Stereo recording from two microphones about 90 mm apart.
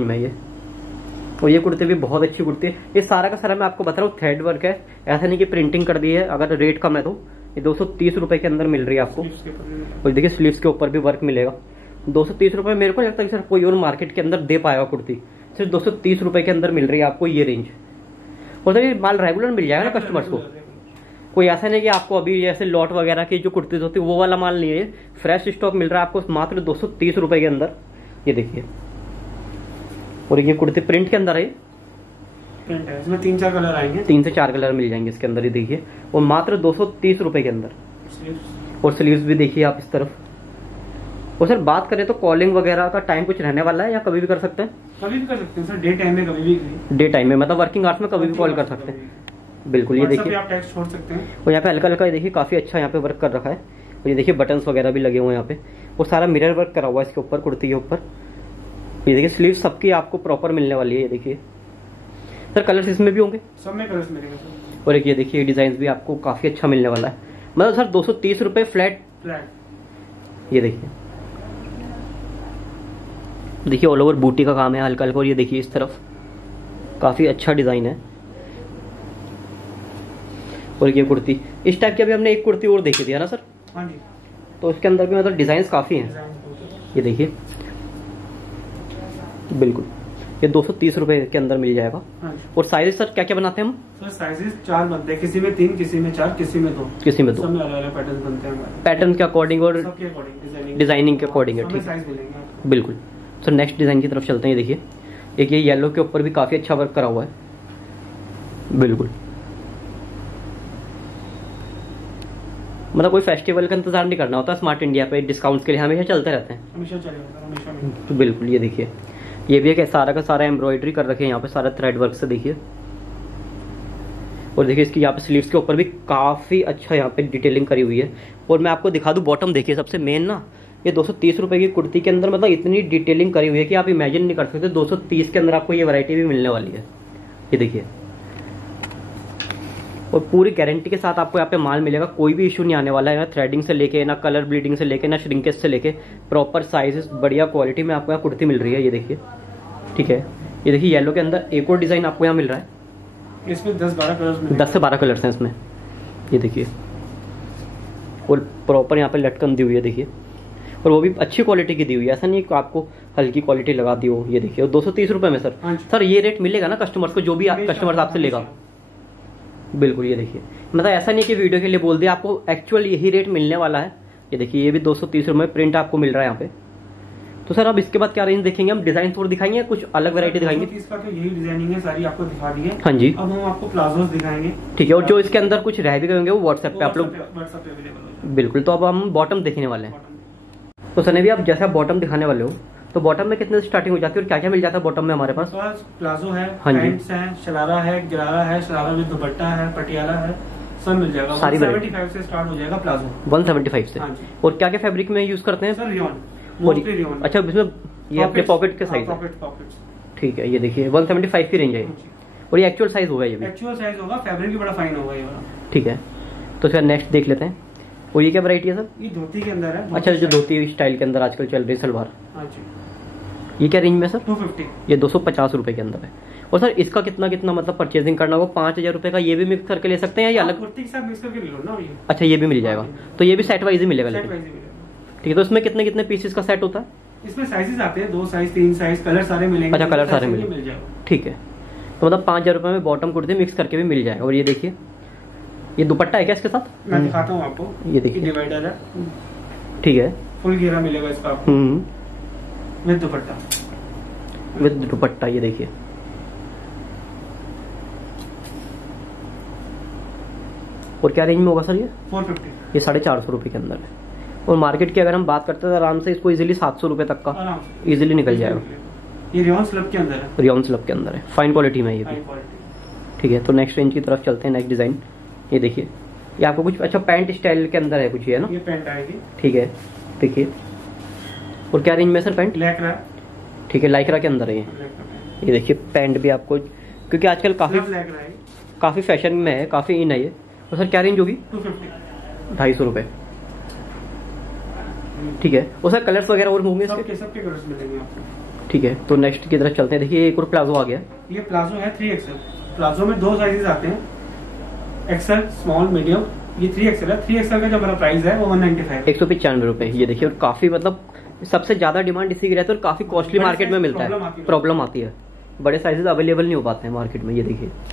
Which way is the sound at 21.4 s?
20° left (ahead or behind).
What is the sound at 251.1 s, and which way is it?
Speech, 25° left (ahead or behind).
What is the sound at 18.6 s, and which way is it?
Speech, 20° left (ahead or behind).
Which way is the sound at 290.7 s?
20° left (ahead or behind).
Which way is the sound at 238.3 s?
20° right (ahead or behind).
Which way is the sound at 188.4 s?
20° left (ahead or behind).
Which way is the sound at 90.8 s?
25° left (ahead or behind).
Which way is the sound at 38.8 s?
20° left (ahead or behind).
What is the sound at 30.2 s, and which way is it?
A man's voice, 25° left (ahead or behind).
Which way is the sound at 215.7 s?
20° left (ahead or behind).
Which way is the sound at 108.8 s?
25° left (ahead or behind).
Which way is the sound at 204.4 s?
20° left (ahead or behind).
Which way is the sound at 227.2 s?
20° left (ahead or behind).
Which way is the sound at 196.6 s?
15° left (ahead or behind).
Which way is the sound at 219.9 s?
20° left (ahead or behind).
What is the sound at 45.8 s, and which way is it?
Speech, 20° right (ahead or behind).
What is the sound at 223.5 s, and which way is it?
Speech, 20° left (ahead or behind).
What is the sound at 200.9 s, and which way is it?
A man's voice, 20° left (ahead or behind).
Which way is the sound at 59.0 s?
25° left (ahead or behind).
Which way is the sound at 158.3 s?
15° left (ahead or behind).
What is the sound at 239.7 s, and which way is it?
A man's voice, 15° left (ahead or behind).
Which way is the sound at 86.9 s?
15° left (ahead or behind).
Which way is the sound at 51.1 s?
20° left (ahead or behind).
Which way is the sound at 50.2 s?
20° right (ahead or behind).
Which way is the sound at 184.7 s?
25° left (ahead or behind).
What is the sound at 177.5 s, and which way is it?
A man's voice, 15° left (ahead or behind).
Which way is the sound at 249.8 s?
20° left (ahead or behind).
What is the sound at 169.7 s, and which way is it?
A man's voice, 25° left (ahead or behind).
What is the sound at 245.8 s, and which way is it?
A man's voice, 20° left (ahead or behind).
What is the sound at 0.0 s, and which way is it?
Speech, 20° left (ahead or behind).